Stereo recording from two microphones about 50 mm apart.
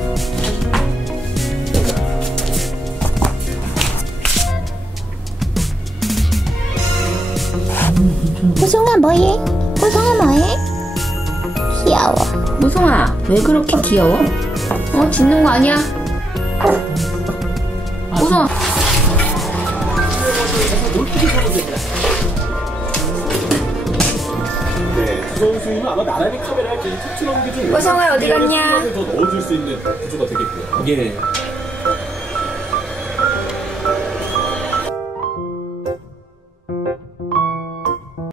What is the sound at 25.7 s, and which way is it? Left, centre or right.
A woman's voice, left.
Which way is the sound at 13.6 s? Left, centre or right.
Left.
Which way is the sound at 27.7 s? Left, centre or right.
Left.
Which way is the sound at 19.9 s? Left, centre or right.
Centre.